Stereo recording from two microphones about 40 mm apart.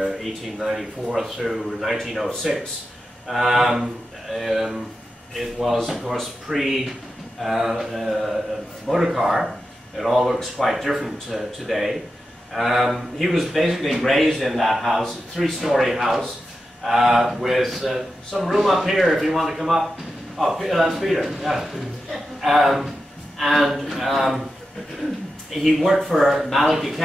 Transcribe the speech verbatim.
eighteen ninety-four through nineteen oh six. Um, um, it was, of course, pre uh, uh, motor car. It all looks quite different uh, today. Um, he was basically raised in that house, a three-story house, uh, with uh, some room up here if you want to come up. Oh, that's Peter. Yeah. Um, and um, he worked for Malachy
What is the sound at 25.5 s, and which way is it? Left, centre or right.
Speech, centre.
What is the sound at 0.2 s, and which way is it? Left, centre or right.
Speech, centre.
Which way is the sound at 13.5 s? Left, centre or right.
Centre.